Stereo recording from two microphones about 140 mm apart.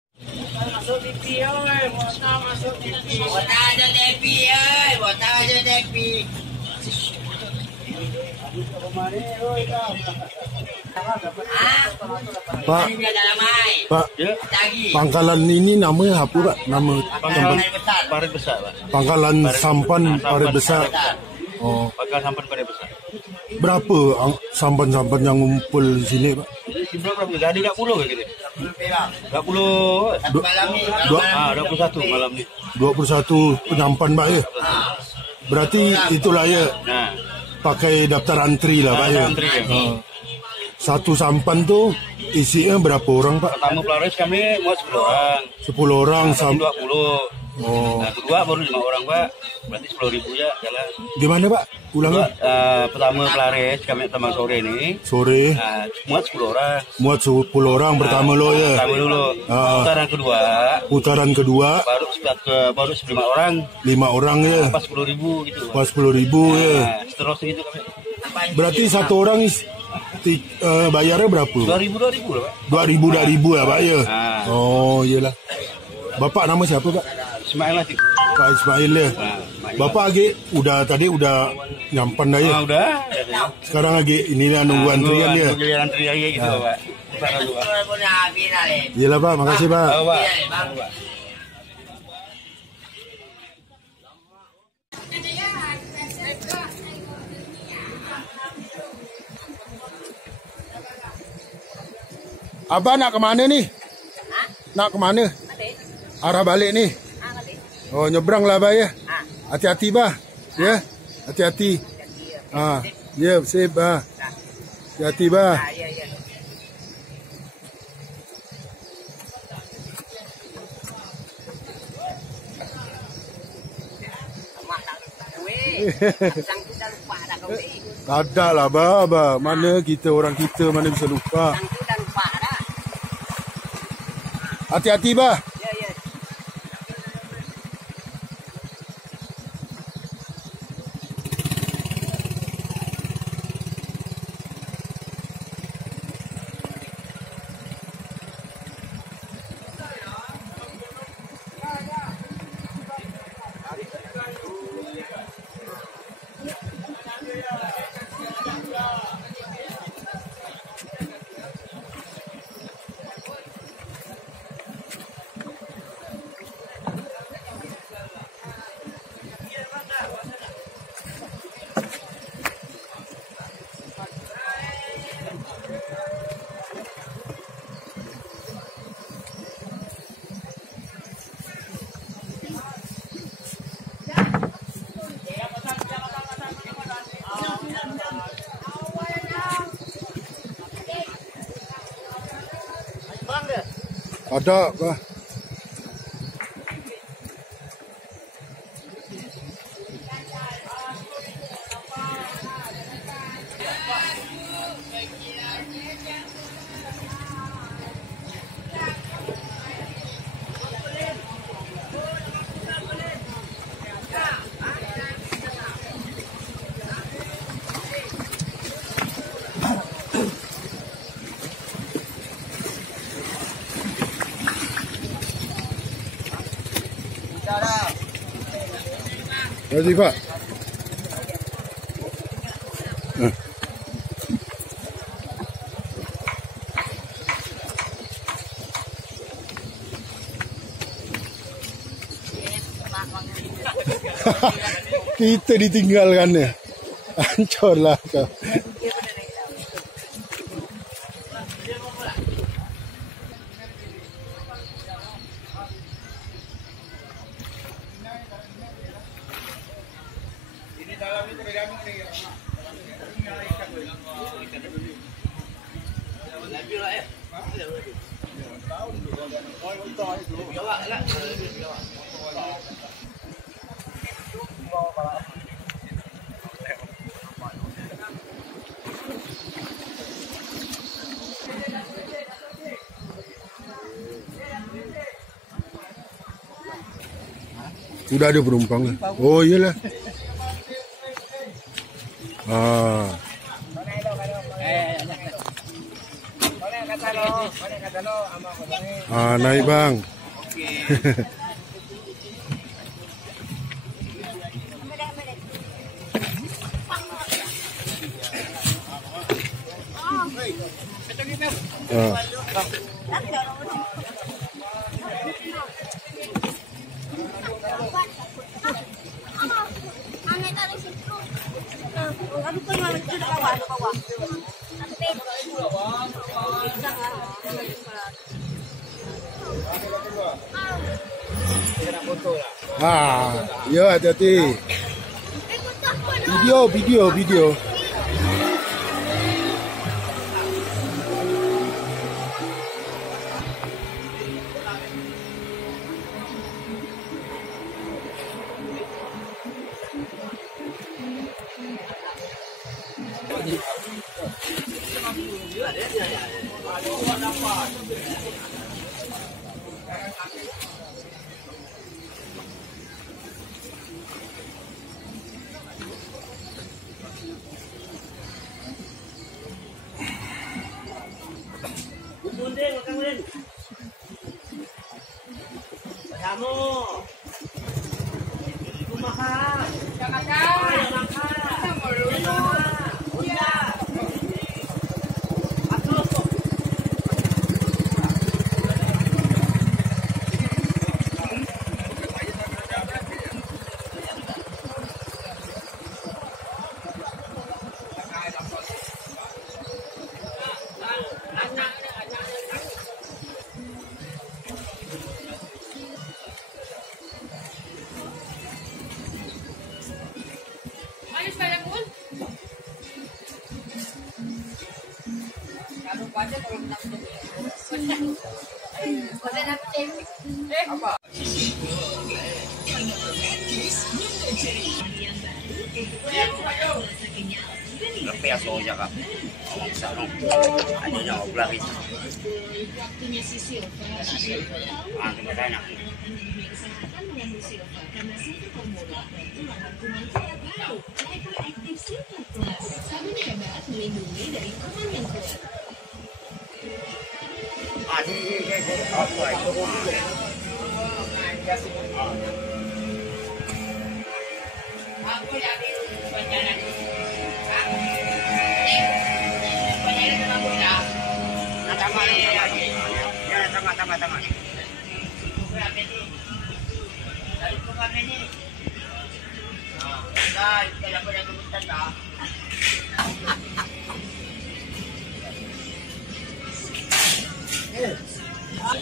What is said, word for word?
Masuk T V ơi, Bota masuk T V. Bota ada T V ơi, Bota ada T V. Pak, Pak, pangkalan ini namanya apa Pak? Nama pangkalan besar, Parit Besar Pak. Pangkalan sampan Parit Besar. Oh, pangkalan sampan Parit Besar. Berapa sampan-sampan yang ngumpul di sini Pak? Berapa? Ada tiga puluh kayak gitu. tiga puluh malam ni. Ah, dua puluh satu malam ni. dua puluh satu penyampan Pak ya. Berarti itulah ya. Nah. Pakai daftar antri lah Pak ya. Antri, ya. Uh, satu sampan tuh isinya berapa orang Pak? Pertama pelaris kami mau sepuluh orang. sepuluh orang sampai dua puluh. Oh. Nah, kedua baru lima orang Pak. Berarti sepuluh ribu ya jalan. Gimana Pak? Ulangi. Uh, pertama pelaris kami teman sore ini. Sore. Nah, muat sepuluh orang. Muat sepuluh orang pertama nah, lo ya. Pertama dulu. Uh, putaran kedua. Putaran kedua. Baru ke baru lima orang. Lima orang ya. Pas sepuluh ribu gitu. Pas sepuluh ribu nah, ya. Seterusnya gitu kami. Berarti satu orang uh, bayarnya berapa? Dua ribu dua ribu lah Pak. Dua ribu dua ribu ya Pak ya. Nah. Oh iyalah. Bapak nama siapa Pak? Ismail lah. Pak Ismail ya. Nah, Bapak lagi udah tadi udah nyampan dah ya. Ah, udah. Sekarang lagi ini lah nunggu nah, antrian ya. Nunggu antrian ya gitu nah. Pak. Iyalah Pak, makasih Pak. Oh, Pak. Abah nak kemana nih? Hah? Nak kemana? Balik. Arah balik nih? Ah, balik. Oh, nyebrang lah Bah ya? Hati-hati Bah. Ya? Hati-hati. Ah, ya, sip Bah. Hati-hati Bah. Ah, ya, ya. Ada lah Bah, bah. Mana kita orang kita mana bisa lupa. Hati-hati Bah. Ya, ya. Ada Bah. Terima kasih Pak. Nah. Kita ditinggalkan ya. Hancur lah kau. Ini dalam itu bergabung nih. Lagi lah ya. Tahun dulu kan. Oh, untuk itu. Biawa lah. Biawa. Mau malah. Udah ada penumpang. Oh iyalah. Ah. Ah, naik bang. Ah. Ah, ya hati-hati. Video, video, video. Kamu makan, jangan makan, apa? Lepas soja kak, awak sana, ada nyawa belakang. Ah, terima kasih. Ah, ini ini apa itu? Aku jadi penjalan. Penjalan sama Bunda. Sama ya, ya sama sama sama. Berapa ini? Dari berapa ini? Ah, dah kita boleh kemudian dah. Eh.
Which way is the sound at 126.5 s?
20° right (ahead or behind).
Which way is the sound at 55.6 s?
5° left (ahead or behind).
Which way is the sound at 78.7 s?
45° right (ahead or behind).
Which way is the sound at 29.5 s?
Centre (ahead or behind).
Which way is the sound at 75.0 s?
40° right (ahead or behind).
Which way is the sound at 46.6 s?
5° right (ahead or behind).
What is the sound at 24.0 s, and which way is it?
Speech, 40° right (ahead or behind).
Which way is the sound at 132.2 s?
25° right (ahead or behind).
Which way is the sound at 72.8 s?
45° right (ahead or behind).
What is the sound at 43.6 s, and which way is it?
A man's voice, 5° left (ahead or behind).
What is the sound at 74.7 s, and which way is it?
Speech, 15° right (ahead or behind).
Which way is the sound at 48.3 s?
5° left (ahead or behind).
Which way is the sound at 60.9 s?
40° right (ahead or behind).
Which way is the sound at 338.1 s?
20° right (ahead or behind).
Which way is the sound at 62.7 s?
20° left (ahead or behind).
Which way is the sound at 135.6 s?
10° right (ahead or behind).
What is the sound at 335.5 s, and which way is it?
Music, 20° left (ahead or behind).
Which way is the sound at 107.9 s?
5° right (ahead or behind).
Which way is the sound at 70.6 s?
45° right (ahead or behind).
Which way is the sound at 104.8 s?
5° right (ahead or behind).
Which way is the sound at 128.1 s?
10° left (ahead or behind).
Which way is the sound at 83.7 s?
50° right (ahead or behind).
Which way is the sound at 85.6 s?
10° left (ahead or behind).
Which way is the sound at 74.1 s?
10° left (ahead or behind).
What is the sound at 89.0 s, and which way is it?
Speech, 30° right (ahead or behind).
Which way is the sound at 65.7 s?
40° right (ahead or behind).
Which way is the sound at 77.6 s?
10° left (ahead or behind).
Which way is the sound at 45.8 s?
45° right (ahead or behind).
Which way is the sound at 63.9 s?
40° right (ahead or behind).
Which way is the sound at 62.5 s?
10° left (ahead or behind).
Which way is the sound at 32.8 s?
30° right (ahead or behind).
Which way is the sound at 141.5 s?
55° right (ahead or behind).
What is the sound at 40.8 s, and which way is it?
Speech, 40° right (ahead or behind).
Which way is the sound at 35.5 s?
40° right (ahead or behind).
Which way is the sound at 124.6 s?
20° right (ahead or behind).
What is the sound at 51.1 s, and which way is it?
Speech, 45° right (ahead or behind).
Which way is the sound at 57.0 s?
40° right (ahead or behind).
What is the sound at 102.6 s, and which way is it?
A man's voice, 5° right (ahead or behind).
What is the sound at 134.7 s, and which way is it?
Speech, centre (ahead or behind).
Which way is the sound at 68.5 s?
45° right (ahead or behind).